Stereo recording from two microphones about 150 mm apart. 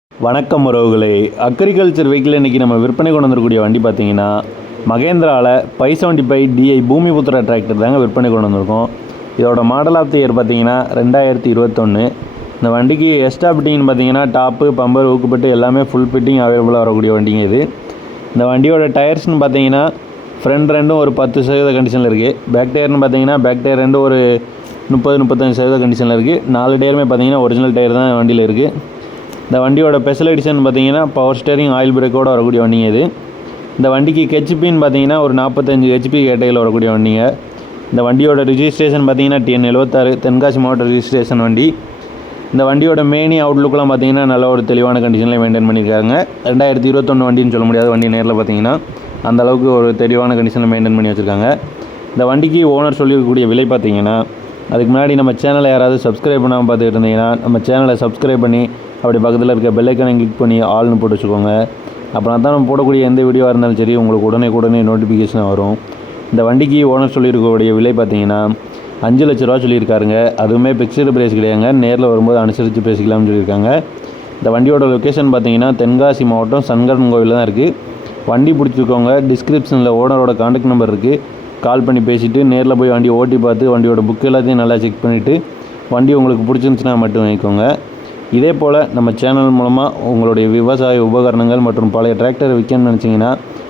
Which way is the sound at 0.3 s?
30° left (ahead or behind).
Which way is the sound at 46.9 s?
25° left (ahead or behind).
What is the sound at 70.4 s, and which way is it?
A man's voice, 30° left (ahead or behind).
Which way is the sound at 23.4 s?
35° left (ahead or behind).